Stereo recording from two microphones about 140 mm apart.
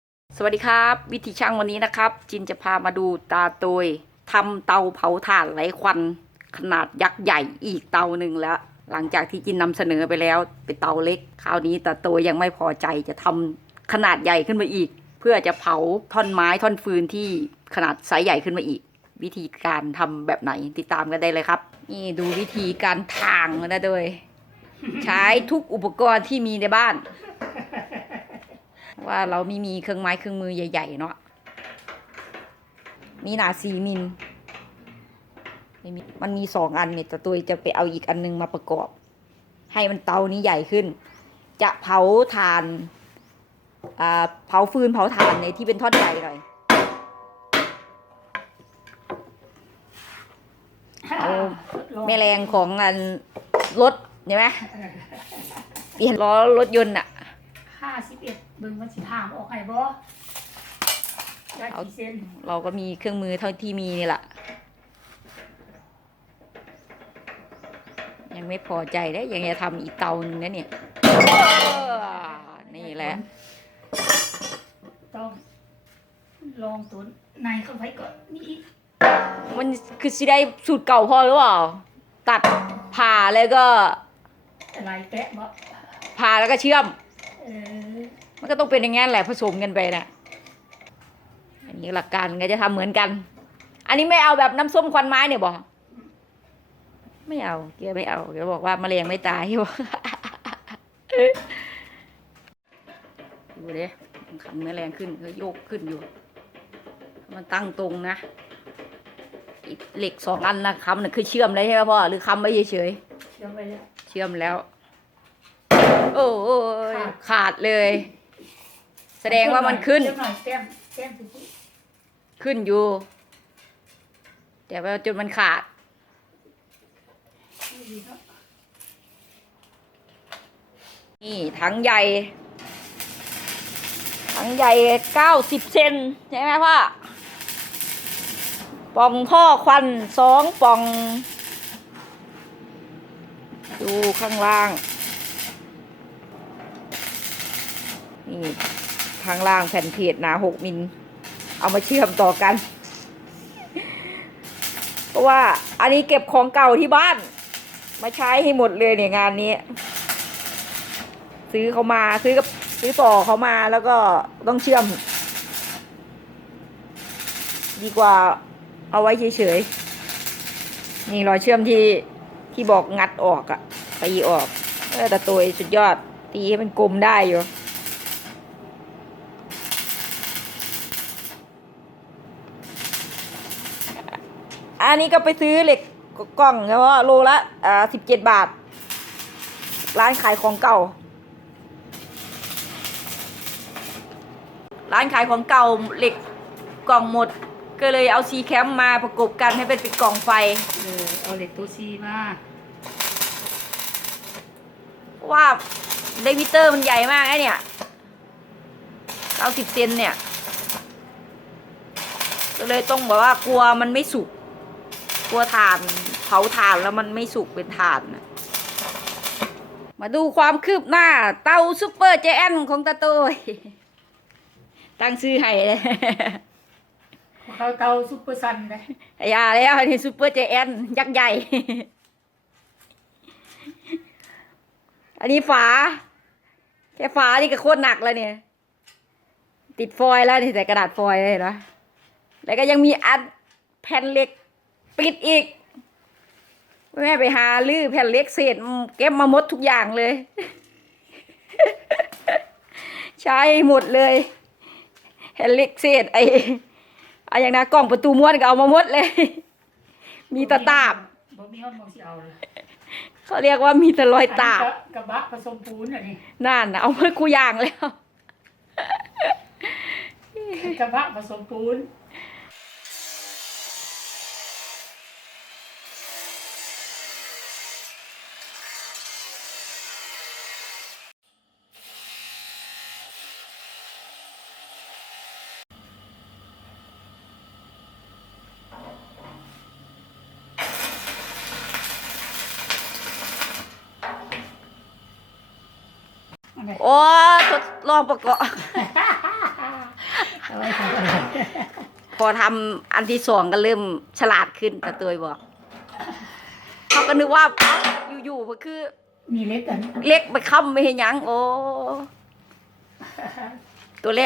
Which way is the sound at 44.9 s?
20° left (ahead or behind).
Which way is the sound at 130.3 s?
5° right (ahead or behind).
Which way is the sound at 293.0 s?
5° right (ahead or behind).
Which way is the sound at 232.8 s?
10° left (ahead or behind).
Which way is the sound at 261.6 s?
10° right (ahead or behind).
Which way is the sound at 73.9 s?
25° right (ahead or behind).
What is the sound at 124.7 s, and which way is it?
Speech, 5° right (ahead or behind).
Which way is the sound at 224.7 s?
50° left (ahead or behind).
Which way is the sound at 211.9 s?
5° right (ahead or behind).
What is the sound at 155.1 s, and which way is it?
Speech, 15° right (ahead or behind).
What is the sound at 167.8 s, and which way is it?
Speech, 30° right (ahead or behind).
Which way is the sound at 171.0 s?
10° right (ahead or behind).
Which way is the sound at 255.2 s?
5° left (ahead or behind).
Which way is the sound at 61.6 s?
5° left (ahead or behind).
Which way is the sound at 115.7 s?
5° right (ahead or behind).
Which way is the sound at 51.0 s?
Centre (ahead or behind).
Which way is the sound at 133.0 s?
5° right (ahead or behind).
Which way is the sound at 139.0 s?
5° right (ahead or behind).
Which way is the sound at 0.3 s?
5° right (ahead or behind).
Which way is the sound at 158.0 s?
15° right (ahead or behind).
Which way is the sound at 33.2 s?
25° left (ahead or behind).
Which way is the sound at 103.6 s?
5° right (ahead or behind).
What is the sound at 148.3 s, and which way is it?
Speech, 10° right (ahead or behind).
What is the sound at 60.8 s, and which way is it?
Cutlery, 15° right (ahead or behind).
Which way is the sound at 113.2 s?
Centre (ahead or behind).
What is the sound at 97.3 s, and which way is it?
A woman's voice, 5° left (ahead or behind).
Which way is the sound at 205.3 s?
5° right (ahead or behind).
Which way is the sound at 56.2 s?
Centre (ahead or behind).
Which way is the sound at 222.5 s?
25° left (ahead or behind).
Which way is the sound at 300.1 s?
Centre (ahead or behind).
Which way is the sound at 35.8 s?
25° left (ahead or behind).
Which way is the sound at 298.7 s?
35° left (ahead or behind).